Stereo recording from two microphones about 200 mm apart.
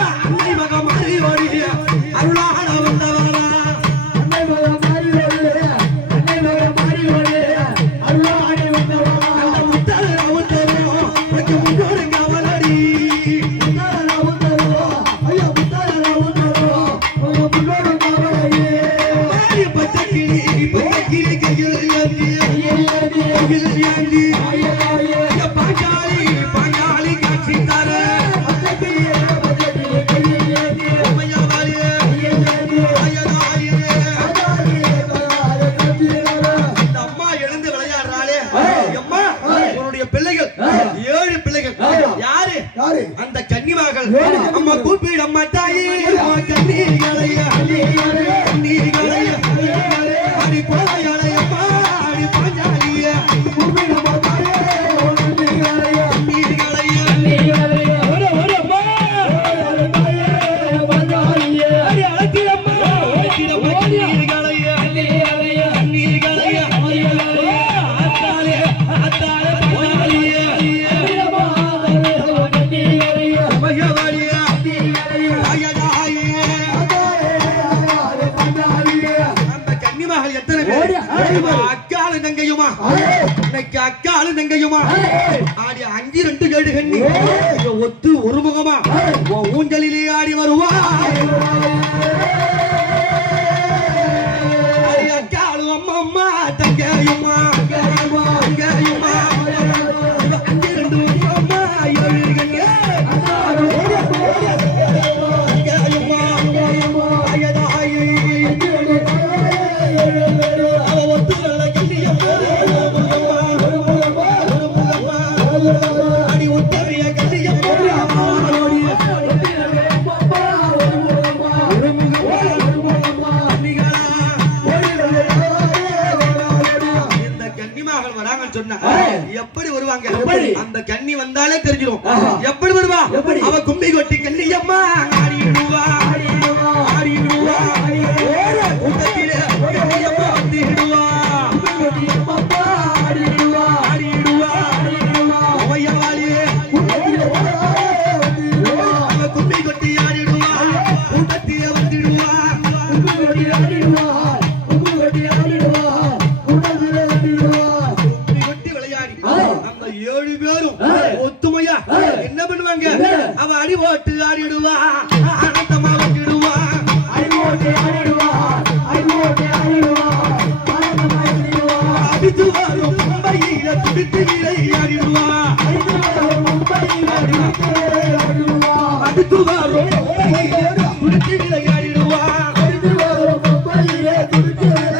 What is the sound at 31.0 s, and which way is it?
Music, 45° left (ahead or behind).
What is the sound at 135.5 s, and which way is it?
Music, 45° left (ahead or behind).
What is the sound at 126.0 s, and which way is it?
Tabla, 45° left (ahead or behind).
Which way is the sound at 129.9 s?
45° left (ahead or behind).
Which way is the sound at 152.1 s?
50° left (ahead or behind).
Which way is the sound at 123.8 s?
45° left (ahead or behind).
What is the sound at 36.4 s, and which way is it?
Music, 45° left (ahead or behind).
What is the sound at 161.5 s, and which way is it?
Music, 45° left (ahead or behind).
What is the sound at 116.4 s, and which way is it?
Music, 40° right (ahead or behind).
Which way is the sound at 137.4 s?
45° left (ahead or behind).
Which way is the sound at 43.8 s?
45° left (ahead or behind).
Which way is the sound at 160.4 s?
45° left (ahead or behind).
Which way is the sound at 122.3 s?
45° left (ahead or behind).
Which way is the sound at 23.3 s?
40° left (ahead or behind).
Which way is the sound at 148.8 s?
75° left (ahead or behind).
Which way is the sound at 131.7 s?
45° left (ahead or behind).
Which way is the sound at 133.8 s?
45° left (ahead or behind).